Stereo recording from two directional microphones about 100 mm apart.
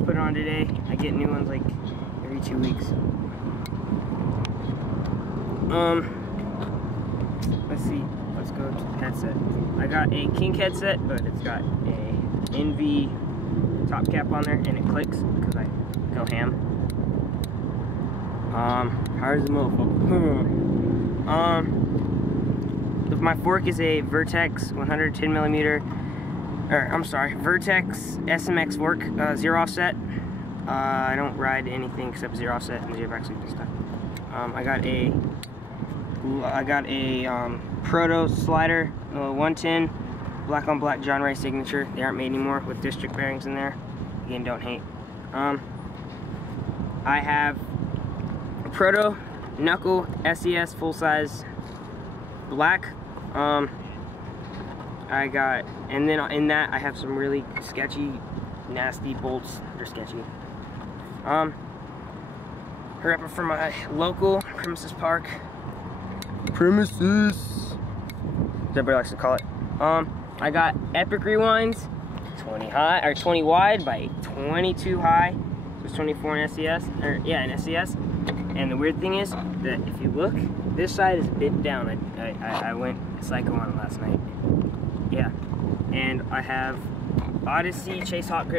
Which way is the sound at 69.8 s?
Centre (ahead or behind).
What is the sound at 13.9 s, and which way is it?
Speech, 5° right (ahead or behind).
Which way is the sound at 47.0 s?
Centre (ahead or behind).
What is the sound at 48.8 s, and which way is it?
Speech, 5° right (ahead or behind).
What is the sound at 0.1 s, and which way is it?
Speech, centre (ahead or behind).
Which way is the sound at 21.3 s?
15° left (ahead or behind).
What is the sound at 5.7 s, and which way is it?
Speech, 10° left (ahead or behind).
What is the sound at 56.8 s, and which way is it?
Speech, 15° right (ahead or behind).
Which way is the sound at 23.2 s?
Centre (ahead or behind).